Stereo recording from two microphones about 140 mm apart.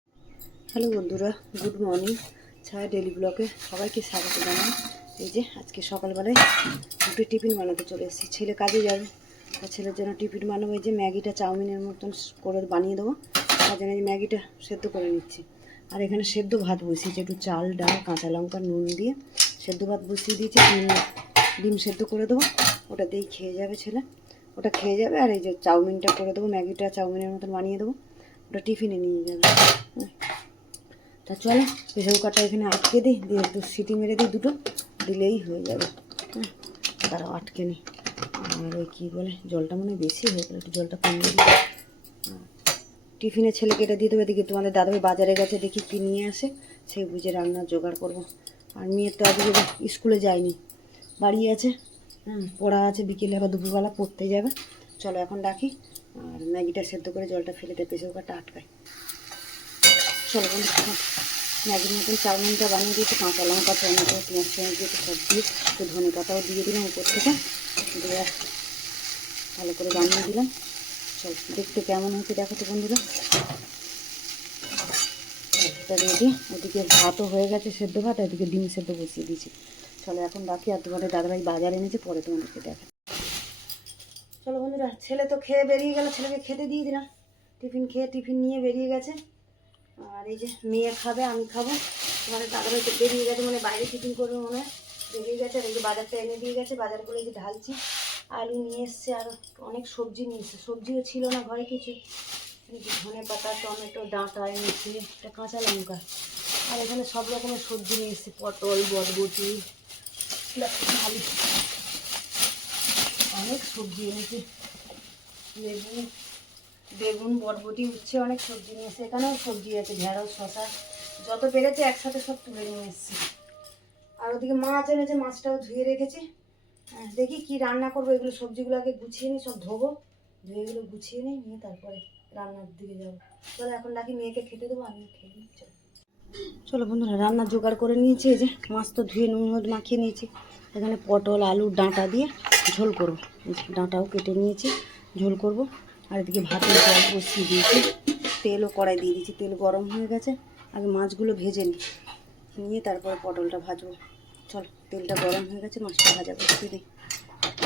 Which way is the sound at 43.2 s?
10° left (ahead or behind).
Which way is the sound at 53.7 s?
20° left (ahead or behind).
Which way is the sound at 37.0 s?
5° left (ahead or behind).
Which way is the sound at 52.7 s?
40° left (ahead or behind).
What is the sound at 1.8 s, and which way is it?
Speech, 5° left (ahead or behind).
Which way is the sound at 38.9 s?
10° left (ahead or behind).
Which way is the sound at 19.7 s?
25° left (ahead or behind).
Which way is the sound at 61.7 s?
Centre (ahead or behind).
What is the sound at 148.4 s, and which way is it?
Speech, 10° left (ahead or behind).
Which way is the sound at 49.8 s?
35° left (ahead or behind).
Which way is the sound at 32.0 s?
15° left (ahead or behind).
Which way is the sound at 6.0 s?
15° left (ahead or behind).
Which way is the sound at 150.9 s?
45° left (ahead or behind).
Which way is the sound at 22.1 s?
15° left (ahead or behind).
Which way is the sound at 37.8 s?
15° right (ahead or behind).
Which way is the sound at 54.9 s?
5° left (ahead or behind).